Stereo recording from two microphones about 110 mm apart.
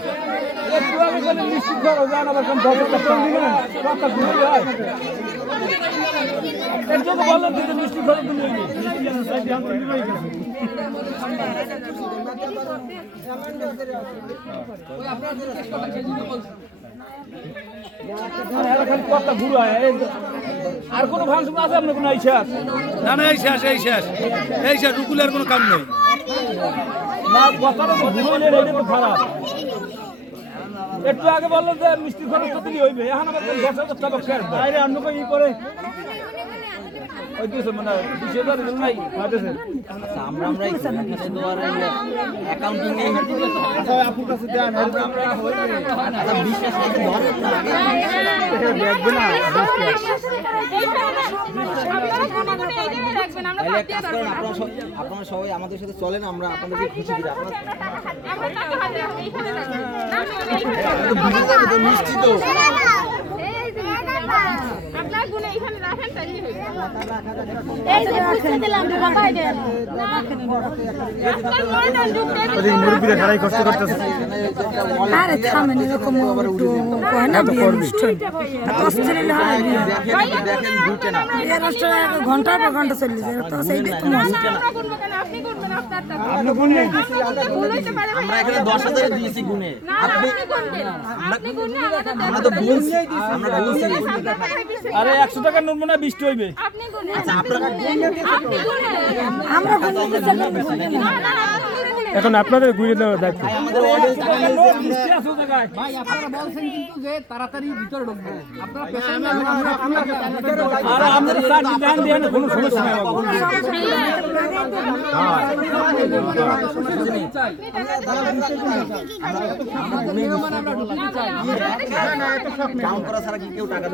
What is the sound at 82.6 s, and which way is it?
Speech, 25° right (ahead or behind).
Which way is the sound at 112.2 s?
35° right (ahead or behind).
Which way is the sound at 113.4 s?
10° left (ahead or behind).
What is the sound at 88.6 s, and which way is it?
Speech, 45° right (ahead or behind).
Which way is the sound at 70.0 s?
40° right (ahead or behind).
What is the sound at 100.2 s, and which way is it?
Speech, 40° right (ahead or behind).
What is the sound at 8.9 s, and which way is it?
Speech, 40° right (ahead or behind).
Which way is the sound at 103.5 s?
65° right (ahead or behind).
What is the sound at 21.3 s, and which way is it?
A man's voice, 45° right (ahead or behind).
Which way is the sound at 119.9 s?
30° right (ahead or behind).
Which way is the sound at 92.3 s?
35° right (ahead or behind).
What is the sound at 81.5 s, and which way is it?
Speech, 35° right (ahead or behind).